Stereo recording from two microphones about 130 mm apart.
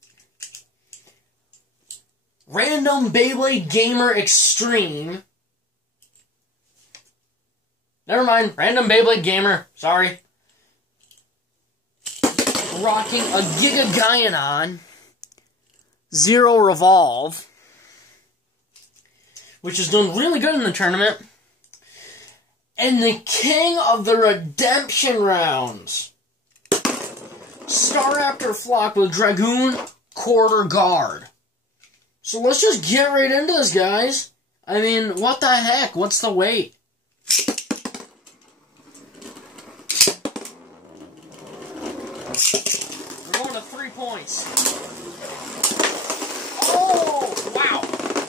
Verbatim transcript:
Random Beyblade Gamer Extreme. Never mind. Random Beyblade Gamer. Sorry. Rocking a Giga Gaianon. Zero Revolve. Which has done really good in the tournament. And the king of the redemption rounds. Staraptor Flock with Dragoon Quarter Guard. So let's just get right into this, guys. I mean, what the heck? What's the wait? We're going to three points. Oh, wow.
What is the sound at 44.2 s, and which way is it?
Speech, 20° left (ahead or behind).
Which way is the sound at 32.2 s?
25° left (ahead or behind).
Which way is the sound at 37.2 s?
Centre (ahead or behind).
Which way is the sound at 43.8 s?
20° left (ahead or behind).